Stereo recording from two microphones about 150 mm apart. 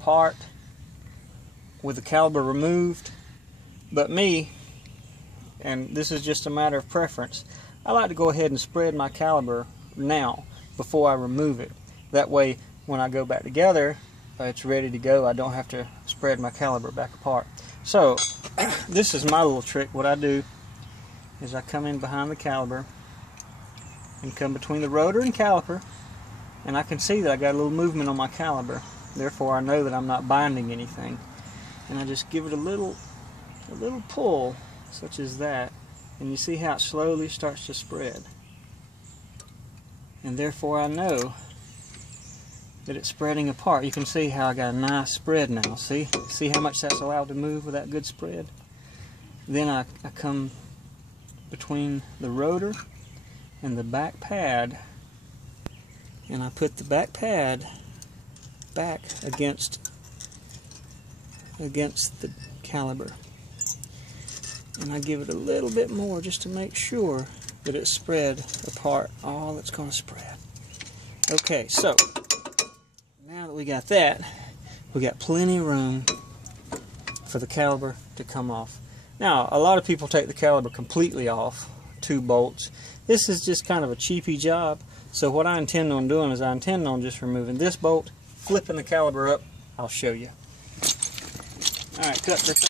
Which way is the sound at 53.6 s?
30° right (ahead or behind).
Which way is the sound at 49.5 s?
30° right (ahead or behind).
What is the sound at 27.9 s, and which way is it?
Mechanisms, 20° right (ahead or behind).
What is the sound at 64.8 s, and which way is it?
Speech, 45° right (ahead or behind).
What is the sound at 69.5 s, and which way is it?
Speech, 45° right (ahead or behind).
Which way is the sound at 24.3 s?
15° right (ahead or behind).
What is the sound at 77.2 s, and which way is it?
Speech, 35° right (ahead or behind).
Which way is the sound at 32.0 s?
35° right (ahead or behind).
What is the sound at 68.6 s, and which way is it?
Pulleys, 40° right (ahead or behind).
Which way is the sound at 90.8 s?
45° right (ahead or behind).